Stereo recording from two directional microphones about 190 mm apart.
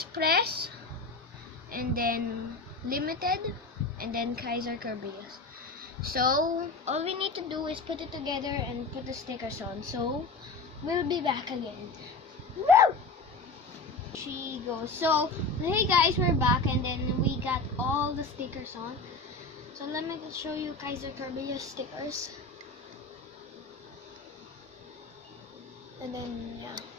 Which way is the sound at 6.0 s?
50° right (ahead or behind).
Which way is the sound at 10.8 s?
25° right (ahead or behind).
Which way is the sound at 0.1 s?
55° right (ahead or behind).